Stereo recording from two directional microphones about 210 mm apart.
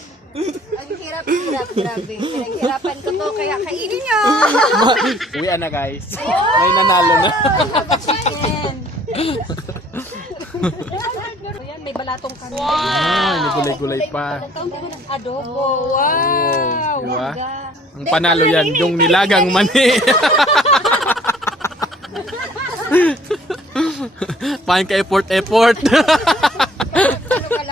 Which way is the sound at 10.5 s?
20° left (ahead or behind).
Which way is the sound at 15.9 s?
40° left (ahead or behind).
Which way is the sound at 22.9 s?
5° left (ahead or behind).